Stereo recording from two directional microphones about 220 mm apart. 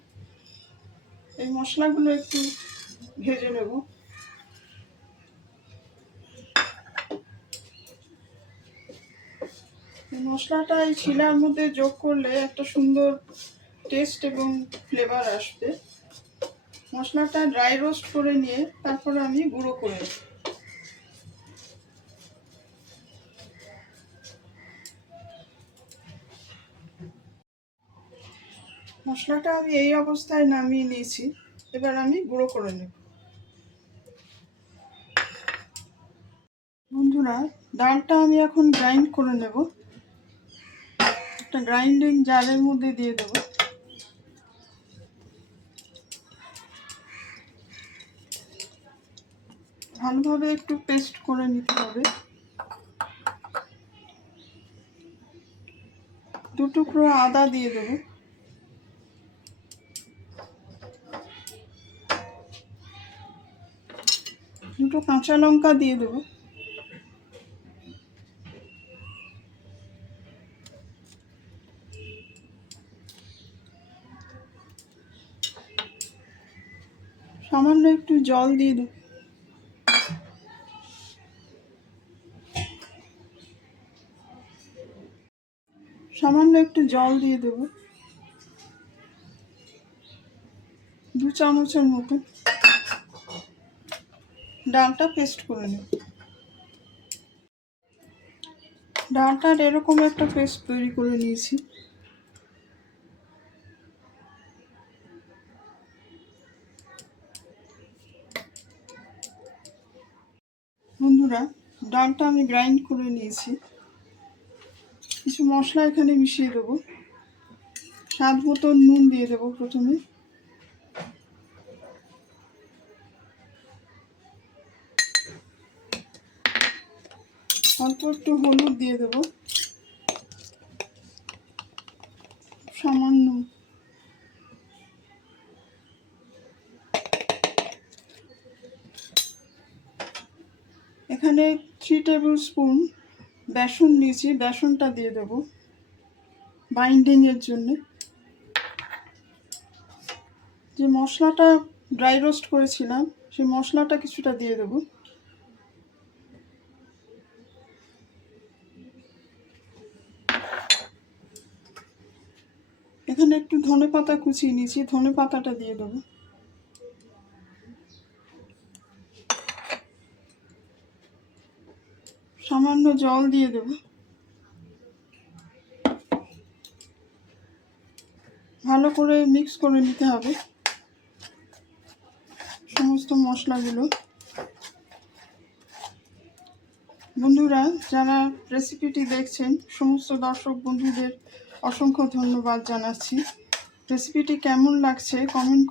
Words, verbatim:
এই মশলাগুলো একটু ভেজে নেব। মশলাটা এই শিলার মধ্যে যোগ করলে একটা সুন্দর টেস্ট এবং ফ্লেভার আসবে। মশলাটা ড্রাই রোস্ট করে নিয়ে তারপরে আমি গুঁড়ো করে নেব। মশলাটা আমি এই অবস্থায় নামিয়ে নিয়েছি, এবার আমি গুঁড়ো করে নেব। বন্ধুরা, ডালটা আমি এখন গ্রাইন্ড করে নেব। একটা গ্রাইন্ডিং জারের মধ্যে দিয়ে দেব। ভালোভাবে একটু পেস্ট করে নিতে হবে। দু টুকরো আদা দিয়ে দেব। দুটো কাঁচা লঙ্কা দিয়ে দেব। সামান্য একটু জল দিয়ে দেব। সামান্য একটু জল দিয়ে দেব, দু চামচের মতো। ডালটা পেস্ট করে নেব। ডালটার এরকম একটা পেস্ট তৈরি করে নিয়েছি। বন্ধুরা, ডালটা আমি গ্রাইন্ড করে নিয়েছি। কিছু মশলা এখানে মিশিয়ে দেবো। স্বাদ মতো নুন দিয়ে দেবো প্রথমে। অল্প একটু হলুদ দিয়ে দেব, সামান্য। এখানে থ্রি টেবিল স্পুন বেসন নিয়েছি, বেসনটা দিয়ে দেব বাইন্ডিংয়ের জন্য। যে মশলাটা ড্রাই রোস্ট করেছিলাম সেই মশলাটা কিছুটা দিয়ে দেব। এখানে একটু ধনে পাতা কুচিয়ে নিয়েছি, ধনে পাতাটা দিয়ে দেবো। সামান্য জল দিয়ে দেব। ভালো করে মিক্স করে নিতে হবে সমস্ত মশলাগুলো। বন্ধুরা, যারা রেসিপিটি দেখছেন সমস্ত দর্শক বন্ধুদের অসংখ্য ধন্যবাদ জানাচ্ছি। রেসিপিটি কেমন লাগছে কমেন্ট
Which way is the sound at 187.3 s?
20° left (ahead or behind).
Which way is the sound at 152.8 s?
25° left (ahead or behind).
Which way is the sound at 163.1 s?
25° left (ahead or behind).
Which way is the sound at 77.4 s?
25° left (ahead or behind).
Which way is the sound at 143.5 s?
25° left (ahead or behind).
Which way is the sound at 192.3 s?
20° left (ahead or behind).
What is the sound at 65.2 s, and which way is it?
Speech, 30° left (ahead or behind).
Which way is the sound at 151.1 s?
25° left (ahead or behind).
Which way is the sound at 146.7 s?
30° left (ahead or behind).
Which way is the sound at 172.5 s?
15° left (ahead or behind).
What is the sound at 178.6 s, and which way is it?
Speech, 20° left (ahead or behind).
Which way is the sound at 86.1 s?
25° left (ahead or behind).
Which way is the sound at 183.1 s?
20° left (ahead or behind).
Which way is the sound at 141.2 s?
25° left (ahead or behind).